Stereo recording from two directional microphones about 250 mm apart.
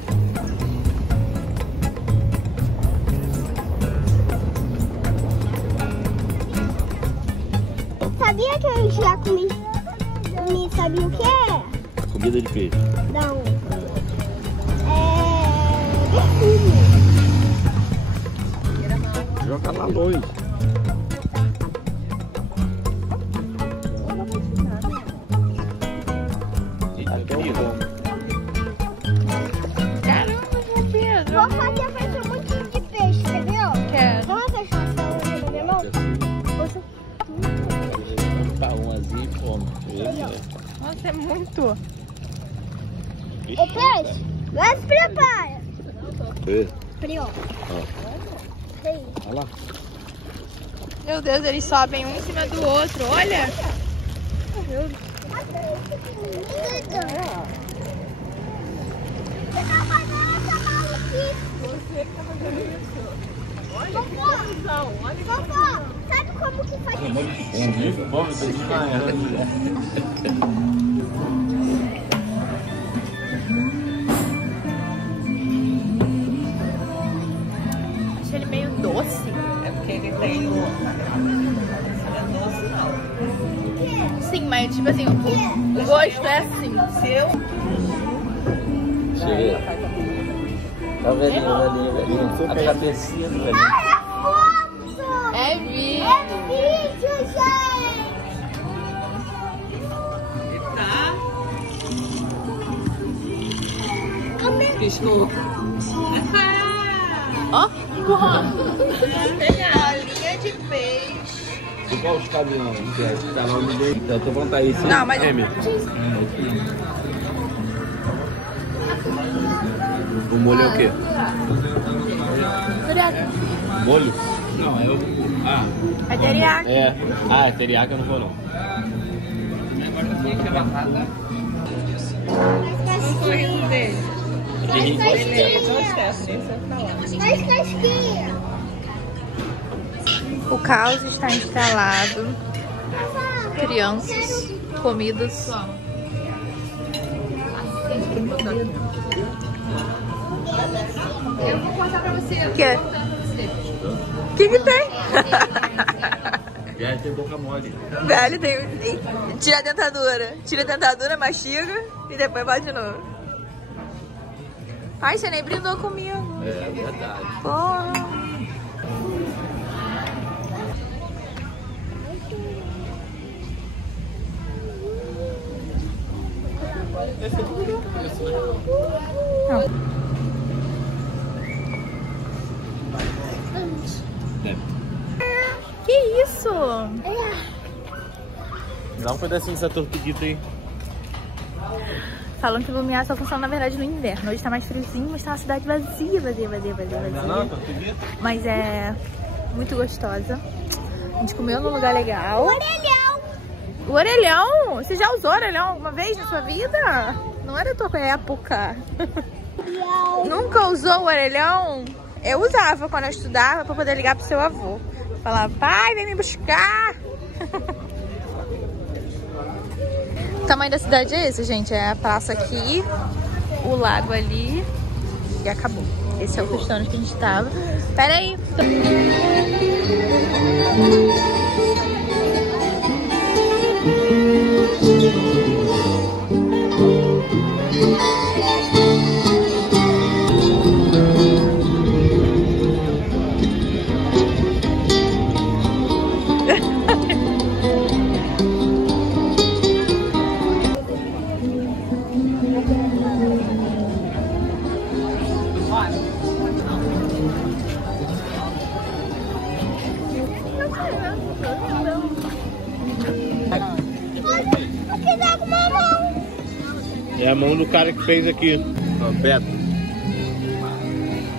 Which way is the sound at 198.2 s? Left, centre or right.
Centre.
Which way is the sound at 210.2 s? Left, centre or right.
Centre.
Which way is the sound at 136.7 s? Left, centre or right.
Right.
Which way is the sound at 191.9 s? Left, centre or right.
Centre.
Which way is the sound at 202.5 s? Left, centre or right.
Right.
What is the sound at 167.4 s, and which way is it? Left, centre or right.
A woman's voice, centre.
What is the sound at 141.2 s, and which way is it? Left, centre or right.
A woman's voice, centre.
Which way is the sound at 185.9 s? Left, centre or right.
Centre.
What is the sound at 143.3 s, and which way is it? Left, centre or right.
A child's voice, centre.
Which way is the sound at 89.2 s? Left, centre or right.
Centre.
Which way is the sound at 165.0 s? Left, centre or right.
Centre.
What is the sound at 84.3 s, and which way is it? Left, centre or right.
A woman's voice, centre.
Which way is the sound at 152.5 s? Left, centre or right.
Centre.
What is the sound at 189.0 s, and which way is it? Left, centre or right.
Speech, centre.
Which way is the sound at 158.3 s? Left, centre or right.
Centre.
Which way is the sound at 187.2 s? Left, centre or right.
Centre.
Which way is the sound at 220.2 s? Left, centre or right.
Centre.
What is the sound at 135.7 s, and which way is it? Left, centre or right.
Music, right.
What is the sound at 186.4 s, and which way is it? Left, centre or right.
A woman's voice, centre.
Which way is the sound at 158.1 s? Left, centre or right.
Centre.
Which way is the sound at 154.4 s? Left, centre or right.
Centre.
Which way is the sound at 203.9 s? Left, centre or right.
Centre.